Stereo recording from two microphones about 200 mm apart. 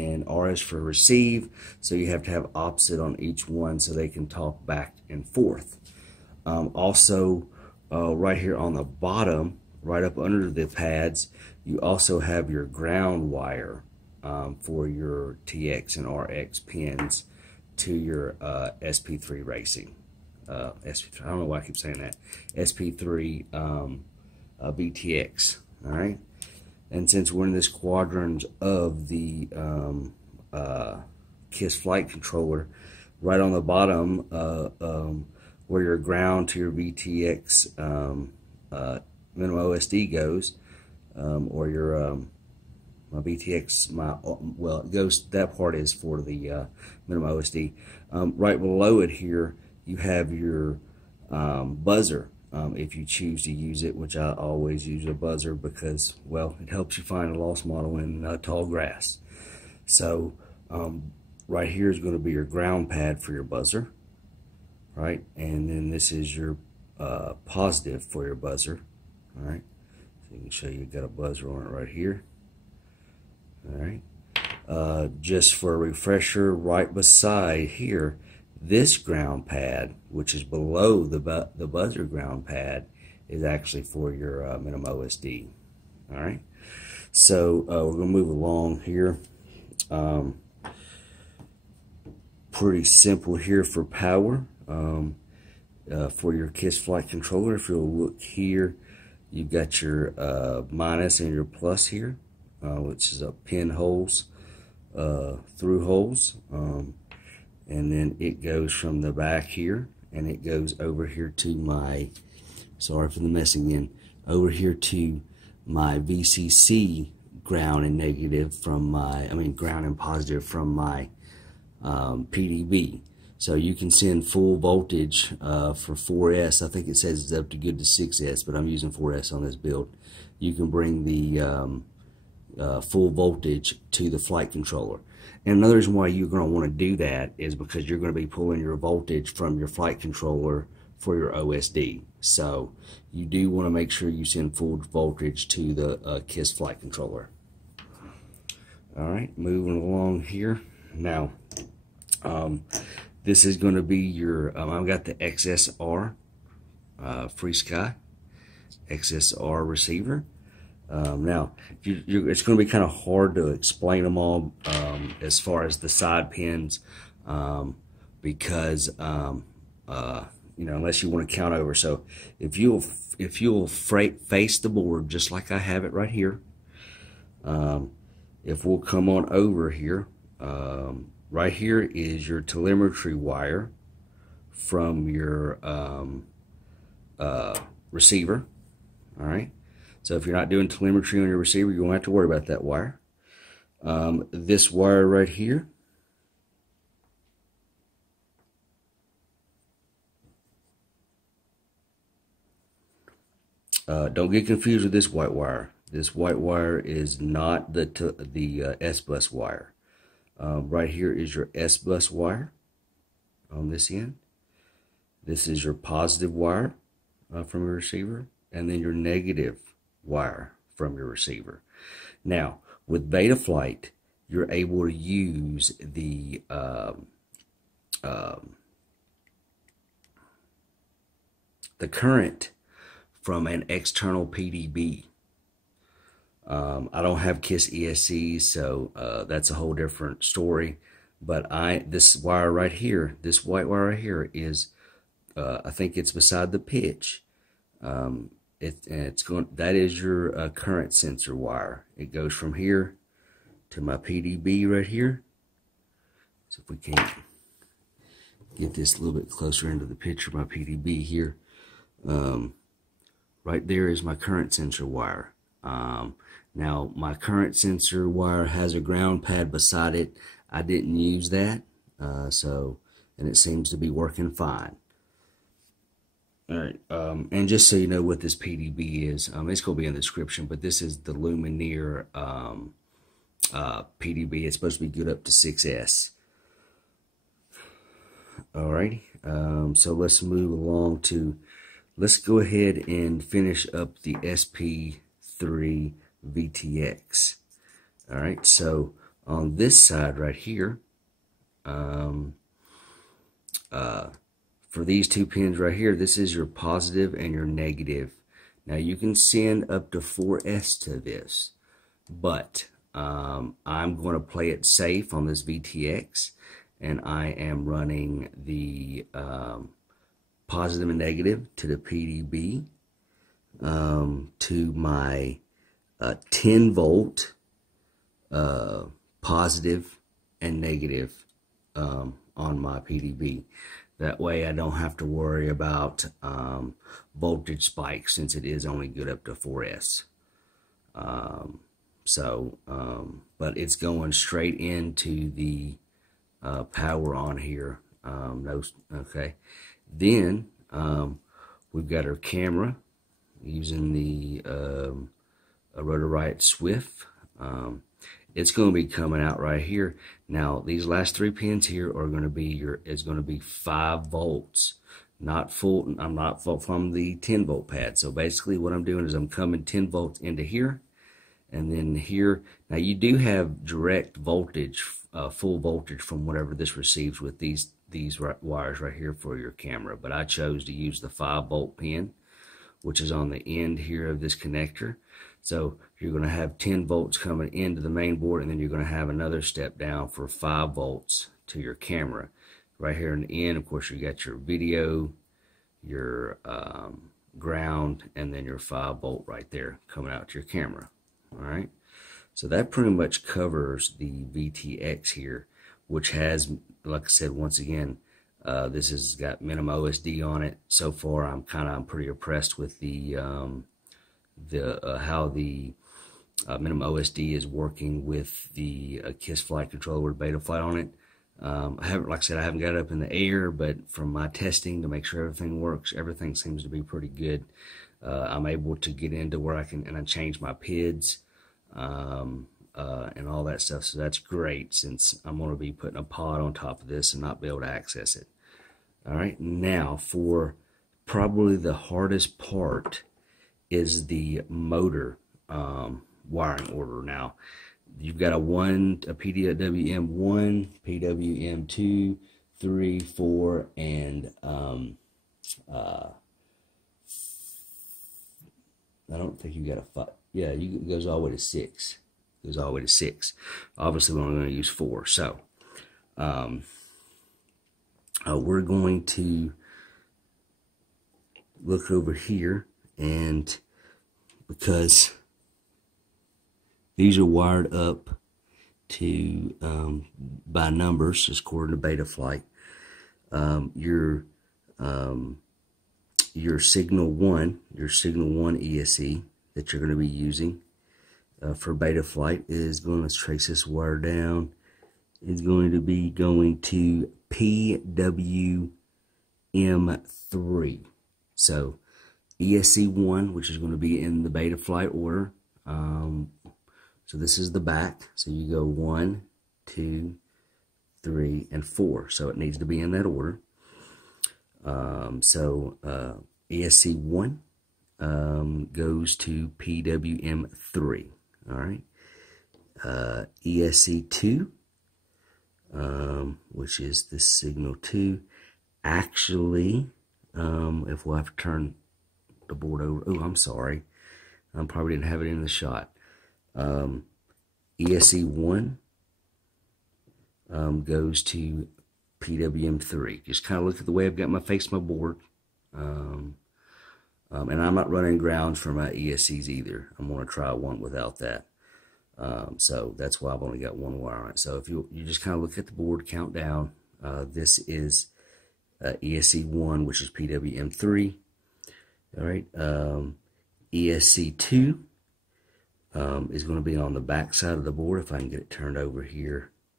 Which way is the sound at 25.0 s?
Centre (ahead or behind).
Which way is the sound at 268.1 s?
25° right (ahead or behind).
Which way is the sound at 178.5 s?
5° right (ahead or behind).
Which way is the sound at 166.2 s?
10° right (ahead or behind).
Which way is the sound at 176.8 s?
10° right (ahead or behind).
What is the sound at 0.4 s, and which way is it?
Speech, 5° left (ahead or behind).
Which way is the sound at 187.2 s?
5° right (ahead or behind).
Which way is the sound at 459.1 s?
25° left (ahead or behind).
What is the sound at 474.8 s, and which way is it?
Speech, 35° right (ahead or behind).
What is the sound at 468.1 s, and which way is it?
Speech, 10° right (ahead or behind).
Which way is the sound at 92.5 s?
10° right (ahead or behind).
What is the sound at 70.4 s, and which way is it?
Speech, 10° right (ahead or behind).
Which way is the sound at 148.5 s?
10° left (ahead or behind).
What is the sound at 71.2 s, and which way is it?
Speech, 10° right (ahead or behind).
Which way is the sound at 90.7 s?
10° right (ahead or behind).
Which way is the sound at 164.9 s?
Centre (ahead or behind).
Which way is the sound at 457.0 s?
25° left (ahead or behind).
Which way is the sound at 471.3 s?
10° right (ahead or behind).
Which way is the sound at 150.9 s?
5° right (ahead or behind).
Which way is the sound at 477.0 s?
35° right (ahead or behind).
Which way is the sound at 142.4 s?
20° right (ahead or behind).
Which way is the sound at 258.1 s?
25° right (ahead or behind).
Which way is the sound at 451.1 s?
20° left (ahead or behind).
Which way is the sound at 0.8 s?
5° right (ahead or behind).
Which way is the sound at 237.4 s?
5° right (ahead or behind).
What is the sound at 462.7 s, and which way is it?
Speech, centre (ahead or behind).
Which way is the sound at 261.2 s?
25° right (ahead or behind).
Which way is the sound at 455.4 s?
25° left (ahead or behind).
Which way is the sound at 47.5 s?
10° right (ahead or behind).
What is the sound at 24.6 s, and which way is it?
Speech, 15° left (ahead or behind).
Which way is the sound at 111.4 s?
25° right (ahead or behind).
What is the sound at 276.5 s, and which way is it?
Speech, centre (ahead or behind).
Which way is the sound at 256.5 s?
10° right (ahead or behind).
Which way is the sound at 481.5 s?
15° right (ahead or behind).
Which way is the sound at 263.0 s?
5° right (ahead or behind).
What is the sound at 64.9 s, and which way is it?
Speech, 10° right (ahead or behind).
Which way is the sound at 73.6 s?
10° right (ahead or behind).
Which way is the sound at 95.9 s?
5° right (ahead or behind).